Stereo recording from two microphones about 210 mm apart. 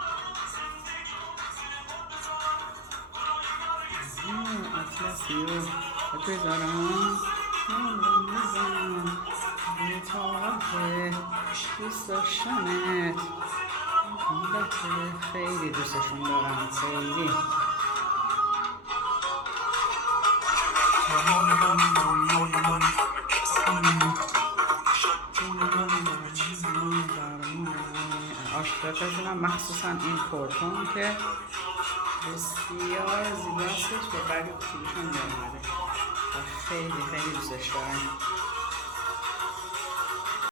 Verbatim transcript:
Atlas yok. Hadi zaran. Zaran. Bir tarafe. دوستشانت خیلی دوستشون دارم خیلی عاشقشون هم مخصوصا این کورتون که بسیار زیباستش و برگ کوچولوشون میامده و خیلی خیلی دوستش دارم.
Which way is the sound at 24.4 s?
15° right (ahead or behind).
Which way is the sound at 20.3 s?
15° left (ahead or behind).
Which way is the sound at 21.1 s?
5° left (ahead or behind).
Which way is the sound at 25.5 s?
25° right (ahead or behind).